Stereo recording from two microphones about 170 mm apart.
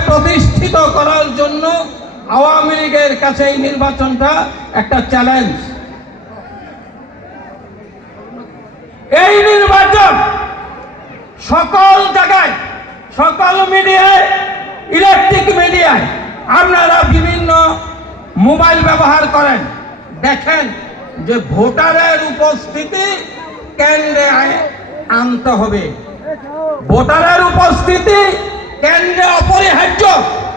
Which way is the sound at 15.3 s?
25° left (ahead or behind).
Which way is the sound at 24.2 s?
70° left (ahead or behind).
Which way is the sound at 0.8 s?
35° left (ahead or behind).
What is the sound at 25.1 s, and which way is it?
A man's voice, 25° left (ahead or behind).